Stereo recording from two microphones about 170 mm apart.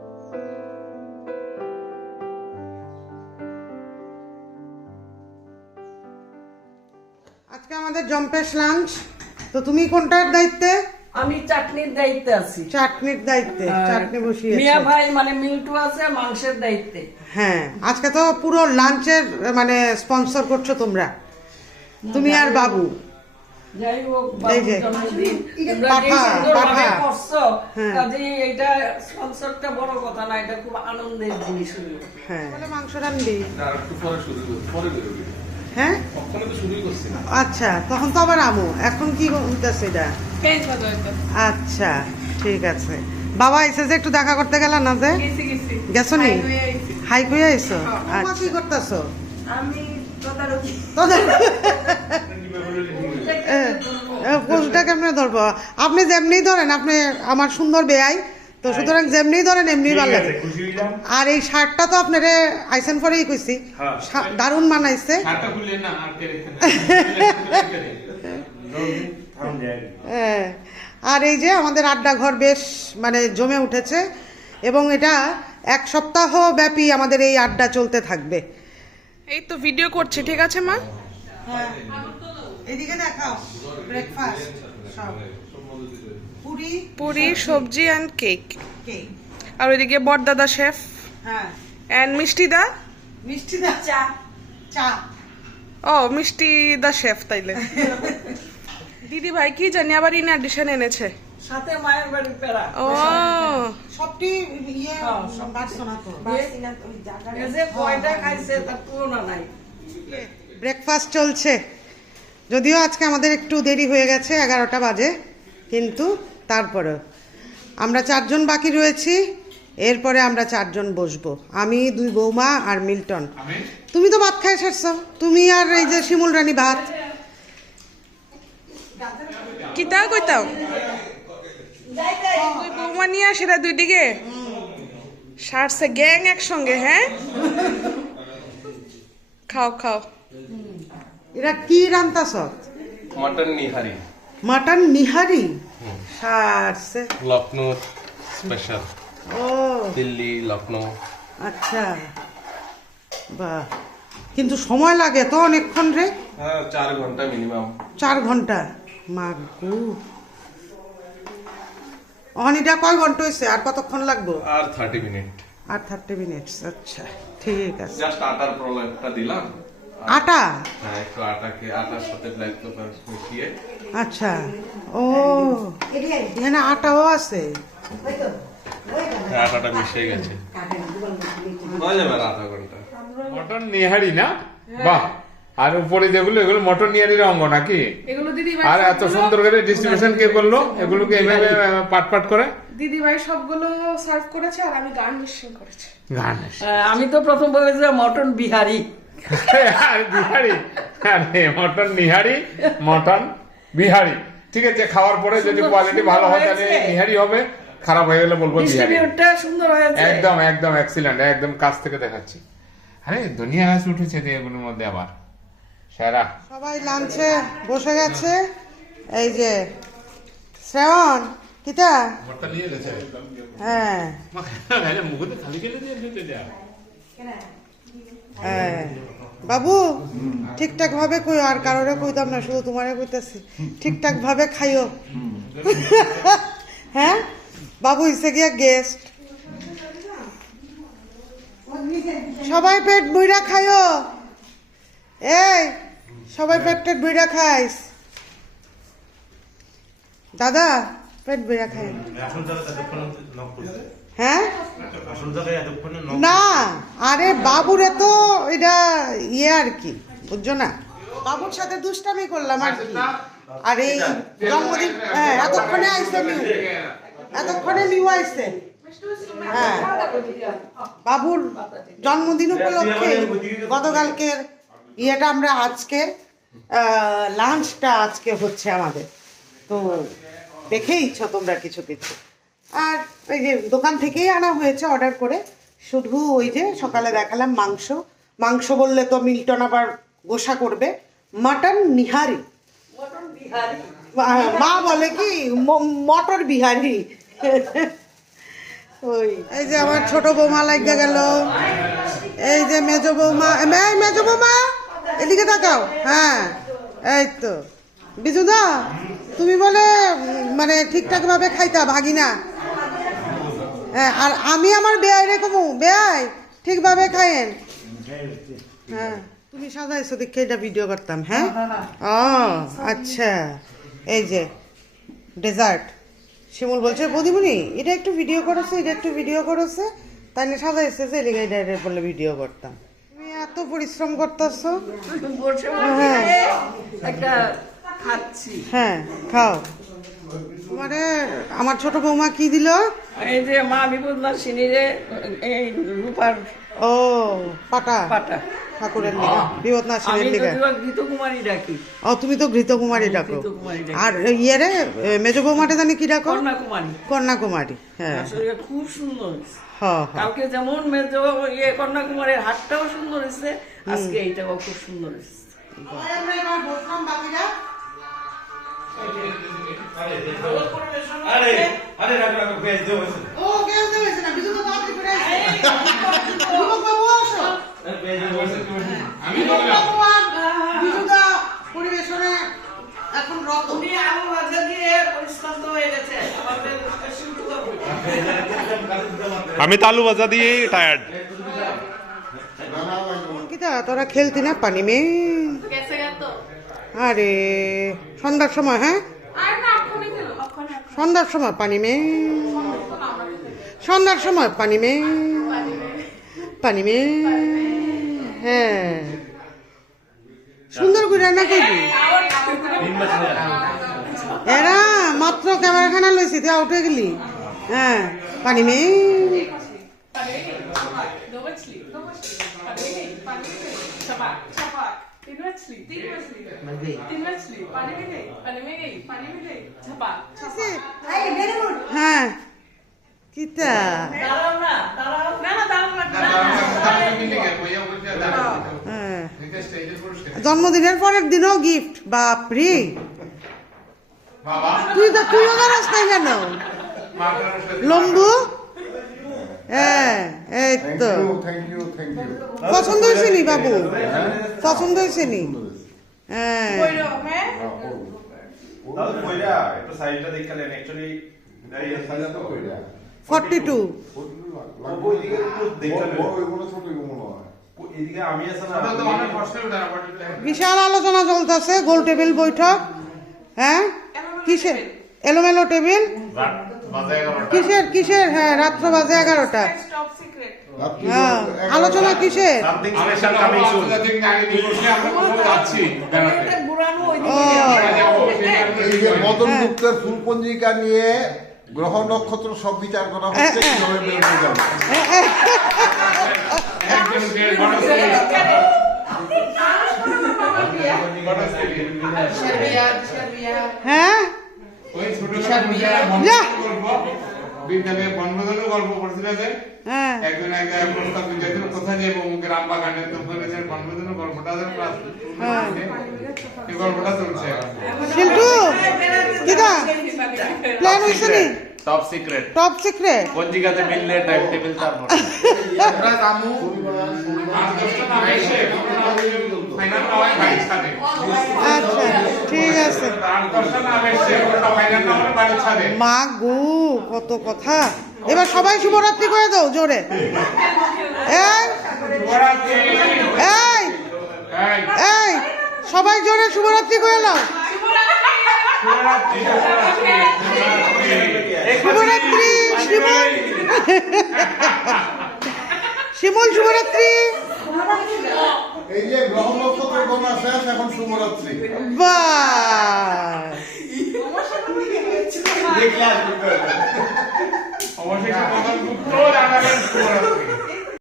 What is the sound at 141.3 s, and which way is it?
A man's voice, centre (ahead or behind).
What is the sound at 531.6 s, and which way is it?
A man's voice, centre (ahead or behind).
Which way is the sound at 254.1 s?
5° left (ahead or behind).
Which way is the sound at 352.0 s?
Centre (ahead or behind).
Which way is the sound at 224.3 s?
10° left (ahead or behind).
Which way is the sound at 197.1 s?
30° left (ahead or behind).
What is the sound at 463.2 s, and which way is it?
Speech, centre (ahead or behind).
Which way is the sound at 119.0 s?
Centre (ahead or behind).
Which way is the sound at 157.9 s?
Centre (ahead or behind).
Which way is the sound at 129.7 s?
Centre (ahead or behind).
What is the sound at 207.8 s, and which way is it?
Speech, 15° left (ahead or behind).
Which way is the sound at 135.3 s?
5° left (ahead or behind).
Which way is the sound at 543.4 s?
Centre (ahead or behind).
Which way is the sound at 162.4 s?
Centre (ahead or behind).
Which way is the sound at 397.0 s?
Centre (ahead or behind).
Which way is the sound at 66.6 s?
Centre (ahead or behind).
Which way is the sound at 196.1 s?
10° left (ahead or behind).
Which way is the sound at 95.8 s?
15° left (ahead or behind).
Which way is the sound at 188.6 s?
10° left (ahead or behind).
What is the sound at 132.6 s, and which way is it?
A man's voice, centre (ahead or behind).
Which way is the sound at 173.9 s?
Centre (ahead or behind).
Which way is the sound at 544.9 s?
Centre (ahead or behind).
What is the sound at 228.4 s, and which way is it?
A woman's voice, 5° left (ahead or behind).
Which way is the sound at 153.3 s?
5° left (ahead or behind).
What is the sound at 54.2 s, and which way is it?
A man's voice, 5° left (ahead or behind).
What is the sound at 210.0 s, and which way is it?
Speech, 15° left (ahead or behind).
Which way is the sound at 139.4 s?
Centre (ahead or behind).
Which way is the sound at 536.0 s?
Centre (ahead or behind).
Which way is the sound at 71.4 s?
Centre (ahead or behind).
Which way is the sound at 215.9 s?
25° left (ahead or behind).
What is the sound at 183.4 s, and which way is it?
A man's voice, 10° left (ahead or behind).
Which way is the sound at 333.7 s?
5° left (ahead or behind).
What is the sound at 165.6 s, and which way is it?
Speech, 10° left (ahead or behind).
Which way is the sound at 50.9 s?
Centre (ahead or behind).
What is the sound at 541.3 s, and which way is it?
A man's voice, centre (ahead or behind).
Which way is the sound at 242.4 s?
5° left (ahead or behind).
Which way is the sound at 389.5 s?
5° left (ahead or behind).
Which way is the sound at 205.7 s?
15° left (ahead or behind).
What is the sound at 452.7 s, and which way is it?
Speech, centre (ahead or behind).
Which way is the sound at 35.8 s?
Centre (ahead or behind).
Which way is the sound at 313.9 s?
5° left (ahead or behind).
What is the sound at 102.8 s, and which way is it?
A woman's voice, 10° right (ahead or behind).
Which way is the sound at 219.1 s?
5° left (ahead or behind).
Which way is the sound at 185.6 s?
10° left (ahead or behind).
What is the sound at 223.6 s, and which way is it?
A woman's voice, 5° left (ahead or behind).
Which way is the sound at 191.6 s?
Centre (ahead or behind).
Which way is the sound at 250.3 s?
5° left (ahead or behind).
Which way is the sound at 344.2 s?
Centre (ahead or behind).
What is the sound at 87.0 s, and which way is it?
A woman's voice, 5° left (ahead or behind).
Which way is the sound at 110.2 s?
Centre (ahead or behind).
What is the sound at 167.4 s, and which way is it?
Speech, centre (ahead or behind).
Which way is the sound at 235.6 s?
10° left (ahead or behind).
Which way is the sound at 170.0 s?
Centre (ahead or behind).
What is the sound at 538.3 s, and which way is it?
A man's voice, centre (ahead or behind).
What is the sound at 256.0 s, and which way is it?
A woman's voice, 5° left (ahead or behind).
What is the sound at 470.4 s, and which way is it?
Speech, centre (ahead or behind).